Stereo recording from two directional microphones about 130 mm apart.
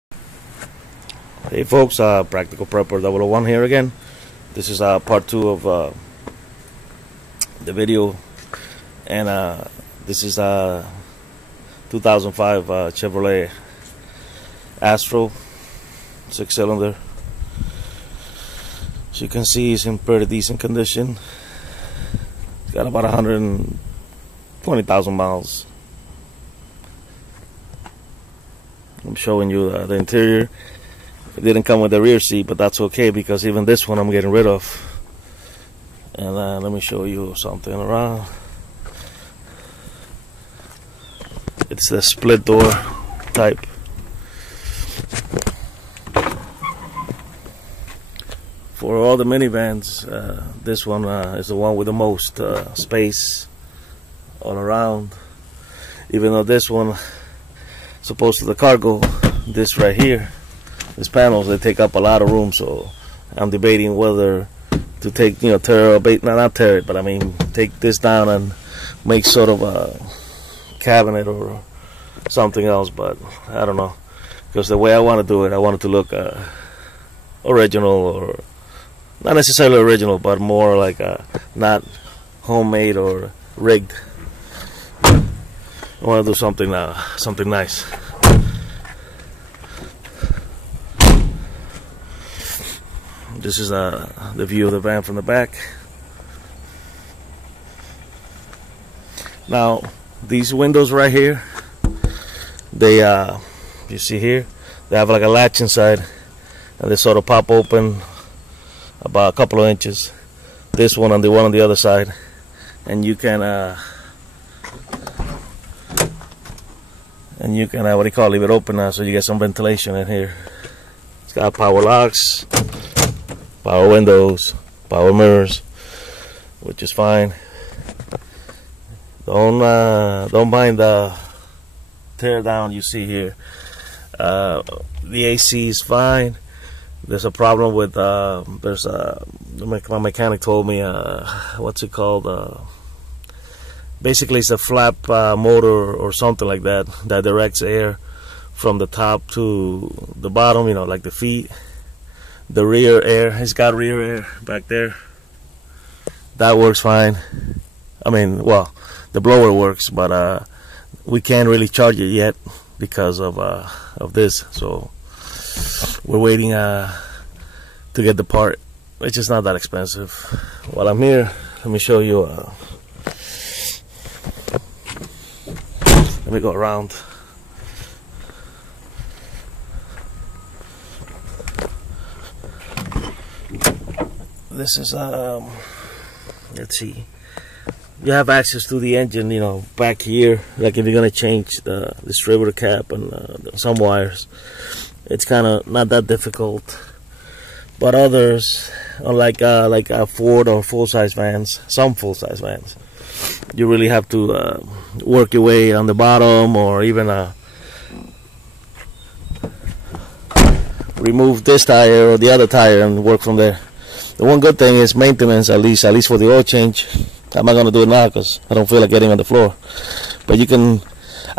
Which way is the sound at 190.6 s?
35° right (ahead or behind).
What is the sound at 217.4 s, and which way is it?
Speech, 30° right (ahead or behind).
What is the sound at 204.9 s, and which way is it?
Speech, 35° right (ahead or behind).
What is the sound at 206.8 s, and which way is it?
Speech, 15° right (ahead or behind).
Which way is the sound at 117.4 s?
20° right (ahead or behind).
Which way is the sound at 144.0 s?
25° right (ahead or behind).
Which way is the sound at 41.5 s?
5° right (ahead or behind).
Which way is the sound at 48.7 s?
15° right (ahead or behind).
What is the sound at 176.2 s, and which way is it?
Speech, 20° right (ahead or behind).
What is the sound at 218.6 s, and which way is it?
Speech, 35° right (ahead or behind).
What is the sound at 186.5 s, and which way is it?
Speech, centre (ahead or behind).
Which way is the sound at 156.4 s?
25° right (ahead or behind).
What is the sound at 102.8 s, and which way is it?
Speech, 25° right (ahead or behind).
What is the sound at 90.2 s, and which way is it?
Horse, 5° right (ahead or behind).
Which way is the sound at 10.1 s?
5° right (ahead or behind).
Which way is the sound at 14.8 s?
10° right (ahead or behind).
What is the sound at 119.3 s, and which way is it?
Speech, 25° right (ahead or behind).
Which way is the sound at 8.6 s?
15° right (ahead or behind).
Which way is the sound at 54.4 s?
20° right (ahead or behind).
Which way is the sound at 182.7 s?
35° left (ahead or behind).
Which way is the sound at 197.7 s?
30° right (ahead or behind).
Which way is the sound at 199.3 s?
30° right (ahead or behind).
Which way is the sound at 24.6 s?
15° right (ahead or behind).